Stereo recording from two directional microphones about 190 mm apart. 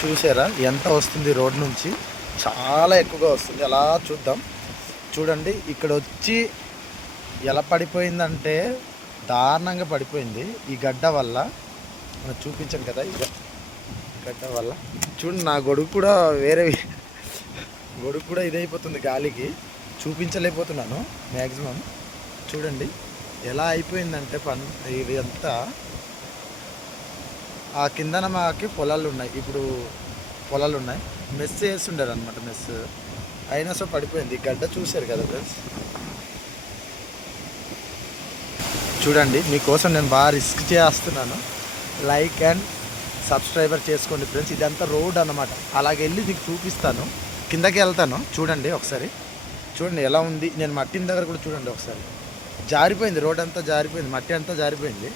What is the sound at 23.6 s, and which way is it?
Speech, 5° left (ahead or behind).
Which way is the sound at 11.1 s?
15° left (ahead or behind).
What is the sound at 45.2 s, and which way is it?
Speech, 10° left (ahead or behind).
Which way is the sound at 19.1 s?
Centre (ahead or behind).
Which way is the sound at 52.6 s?
Centre (ahead or behind).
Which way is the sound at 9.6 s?
15° left (ahead or behind).